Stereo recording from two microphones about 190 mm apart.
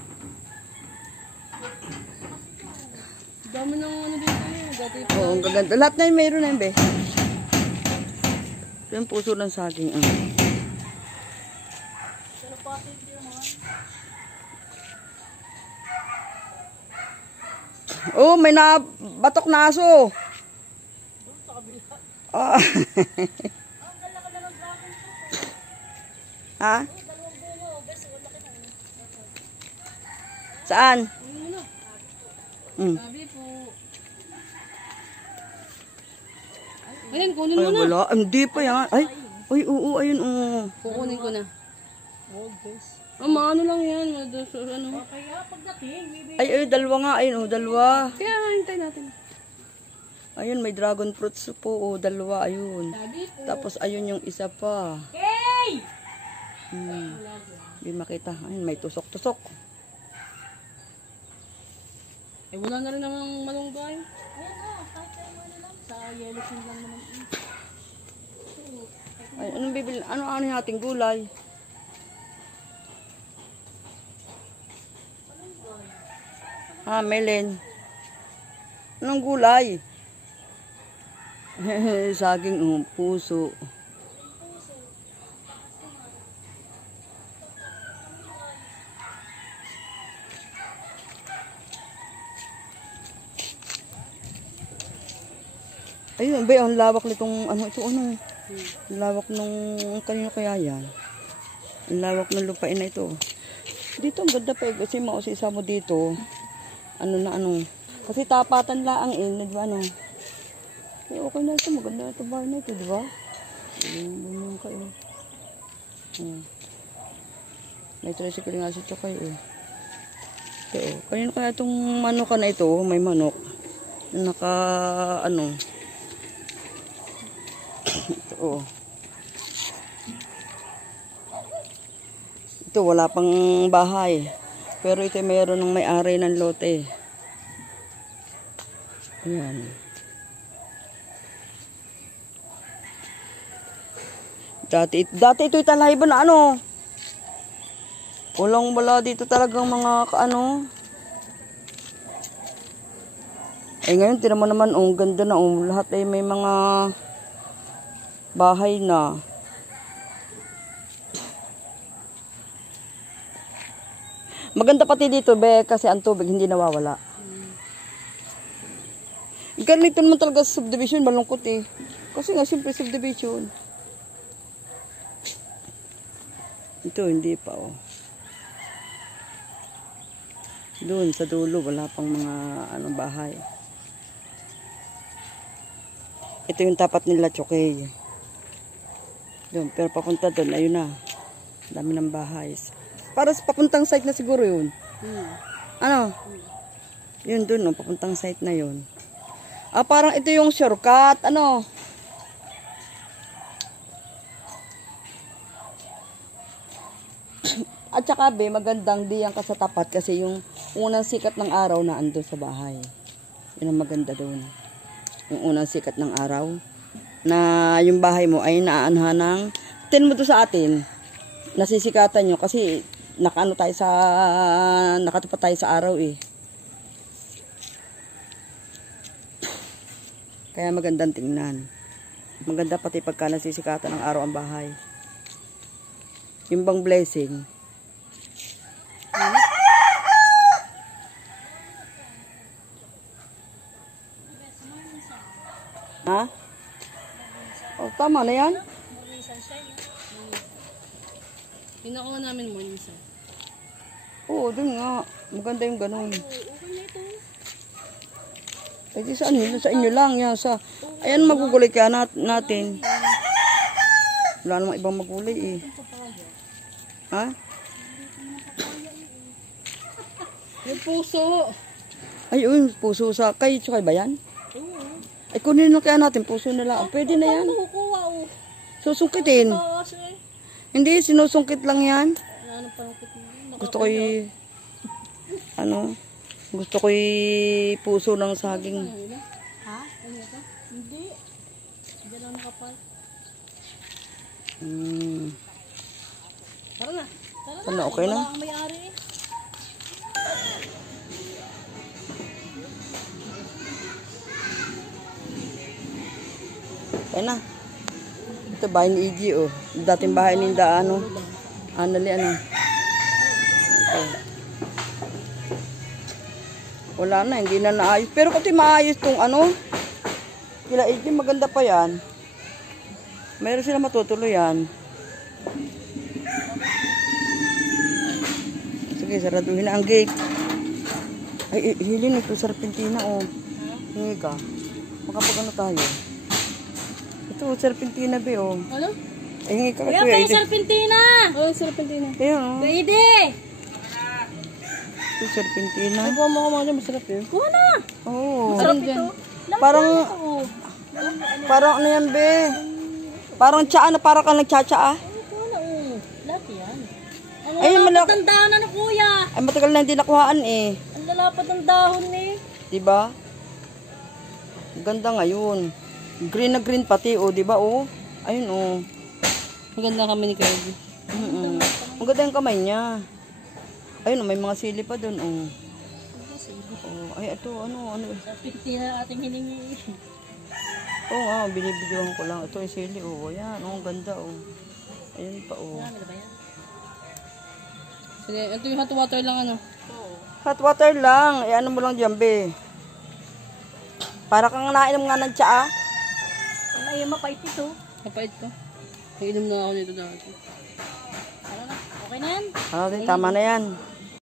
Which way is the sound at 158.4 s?
5° right (ahead or behind).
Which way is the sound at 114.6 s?
20° right (ahead or behind).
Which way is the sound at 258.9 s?
25° right (ahead or behind).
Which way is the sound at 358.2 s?
55° right (ahead or behind).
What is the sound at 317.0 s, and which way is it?
Speech, 15° right (ahead or behind).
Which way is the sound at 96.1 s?
15° right (ahead or behind).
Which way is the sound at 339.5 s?
10° right (ahead or behind).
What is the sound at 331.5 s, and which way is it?
Speech, 15° right (ahead or behind).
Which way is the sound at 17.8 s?
10° right (ahead or behind).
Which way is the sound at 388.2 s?
60° right (ahead or behind).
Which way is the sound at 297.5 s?
20° right (ahead or behind).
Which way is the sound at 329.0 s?
20° right (ahead or behind).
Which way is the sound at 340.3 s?
40° right (ahead or behind).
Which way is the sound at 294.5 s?
50° left (ahead or behind).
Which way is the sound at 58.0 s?
10° left (ahead or behind).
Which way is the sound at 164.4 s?
Centre (ahead or behind).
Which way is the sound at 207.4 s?
25° right (ahead or behind).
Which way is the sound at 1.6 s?
20° right (ahead or behind).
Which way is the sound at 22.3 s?
15° right (ahead or behind).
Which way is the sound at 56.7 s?
40° left (ahead or behind).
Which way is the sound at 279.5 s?
45° right (ahead or behind).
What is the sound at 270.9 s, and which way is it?
A child's voice, 40° right (ahead or behind).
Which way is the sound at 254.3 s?
15° right (ahead or behind).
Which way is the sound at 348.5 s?
5° right (ahead or behind).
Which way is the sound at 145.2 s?
15° left (ahead or behind).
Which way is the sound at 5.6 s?
20° right (ahead or behind).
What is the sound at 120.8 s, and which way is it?
Speech, 30° right (ahead or behind).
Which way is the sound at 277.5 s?
45° right (ahead or behind).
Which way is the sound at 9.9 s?
35° left (ahead or behind).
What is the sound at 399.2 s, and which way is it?
Speech, 50° right (ahead or behind).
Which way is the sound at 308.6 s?
20° right (ahead or behind).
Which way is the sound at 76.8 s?
5° right (ahead or behind).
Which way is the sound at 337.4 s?
15° right (ahead or behind).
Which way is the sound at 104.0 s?
25° right (ahead or behind).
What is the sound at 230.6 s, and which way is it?
Speech, 25° right (ahead or behind).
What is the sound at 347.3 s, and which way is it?
A child's voice, 60° right (ahead or behind).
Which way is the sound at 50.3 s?
10° left (ahead or behind).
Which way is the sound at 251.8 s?
45° right (ahead or behind).